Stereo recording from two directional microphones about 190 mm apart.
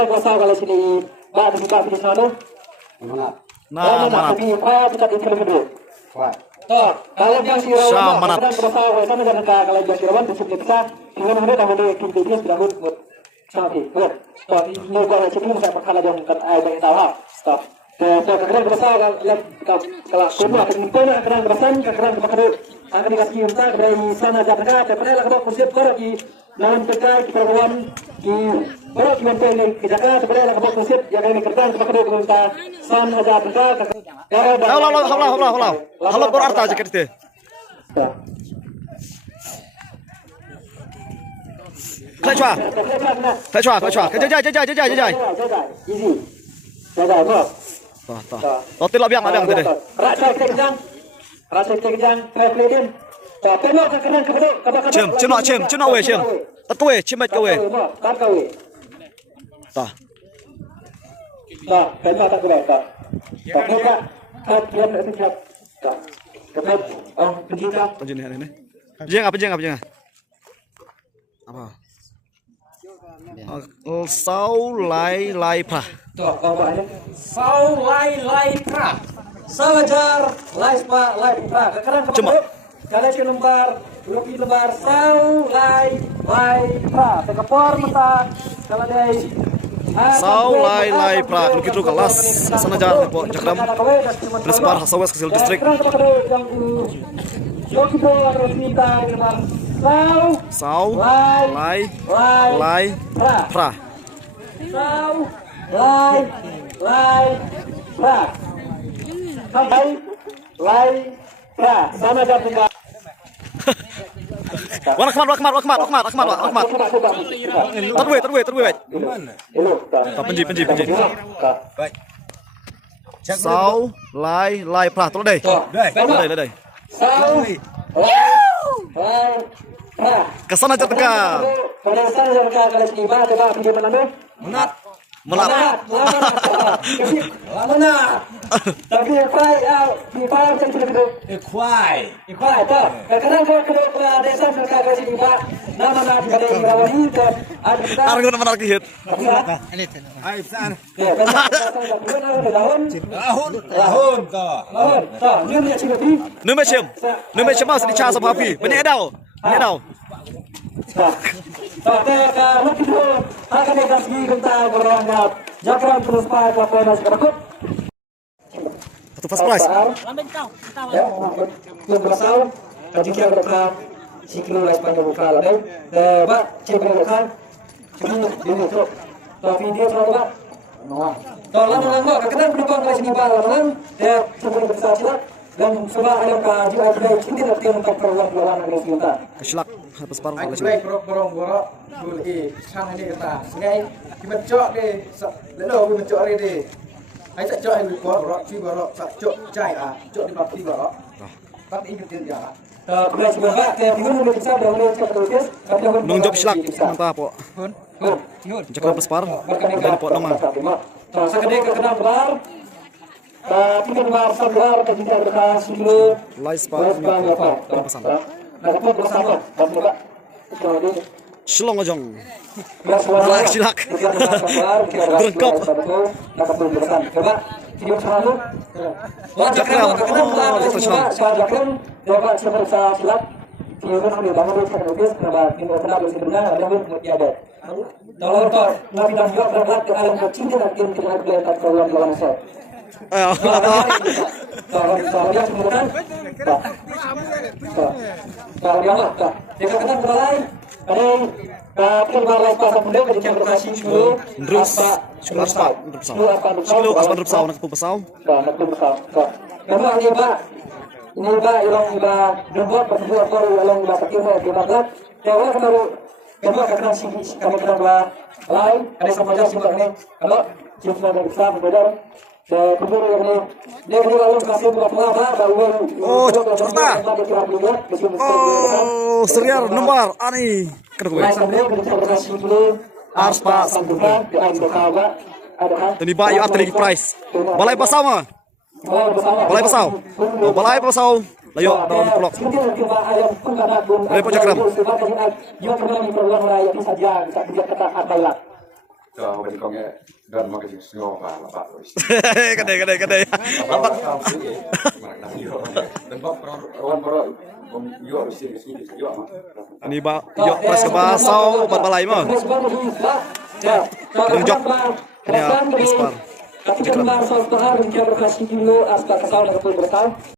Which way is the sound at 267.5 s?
20° right (ahead or behind).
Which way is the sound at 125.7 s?
15° right (ahead or behind).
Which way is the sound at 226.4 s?
15° right (ahead or behind).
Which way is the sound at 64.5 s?
45° right (ahead or behind).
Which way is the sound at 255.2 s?
5° right (ahead or behind).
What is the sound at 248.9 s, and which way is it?
A man's voice, 25° right (ahead or behind).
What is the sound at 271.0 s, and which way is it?
Speech, 30° right (ahead or behind).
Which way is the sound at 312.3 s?
25° right (ahead or behind).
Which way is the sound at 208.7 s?
5° right (ahead or behind).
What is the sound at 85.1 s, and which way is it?
Music, 60° right (ahead or behind).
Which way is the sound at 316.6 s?
50° left (ahead or behind).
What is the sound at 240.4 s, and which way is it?
A man's voice, 25° right (ahead or behind).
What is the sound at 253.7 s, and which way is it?
Speech, 45° right (ahead or behind).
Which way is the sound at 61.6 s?
55° right (ahead or behind).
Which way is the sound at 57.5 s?
55° right (ahead or behind).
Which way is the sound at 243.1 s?
5° right (ahead or behind).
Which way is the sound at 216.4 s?
5° right (ahead or behind).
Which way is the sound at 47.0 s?
60° right (ahead or behind).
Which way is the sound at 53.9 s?
50° right (ahead or behind).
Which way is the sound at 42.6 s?
55° right (ahead or behind).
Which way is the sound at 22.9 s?
55° right (ahead or behind).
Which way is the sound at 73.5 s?
5° right (ahead or behind).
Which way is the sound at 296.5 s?
15° right (ahead or behind).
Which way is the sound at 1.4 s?
45° right (ahead or behind).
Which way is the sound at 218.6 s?
45° right (ahead or behind).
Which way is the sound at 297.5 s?
30° right (ahead or behind).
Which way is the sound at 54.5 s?
60° right (ahead or behind).